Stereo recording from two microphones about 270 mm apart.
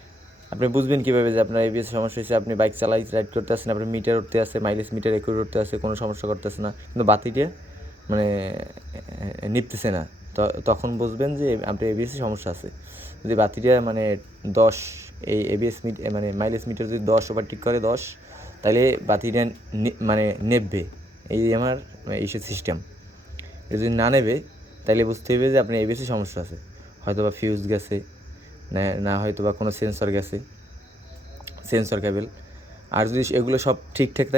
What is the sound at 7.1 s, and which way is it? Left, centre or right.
Speech, centre.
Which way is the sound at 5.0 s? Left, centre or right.
Right.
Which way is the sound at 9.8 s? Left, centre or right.
Right.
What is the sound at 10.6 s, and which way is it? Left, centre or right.
Speech, centre.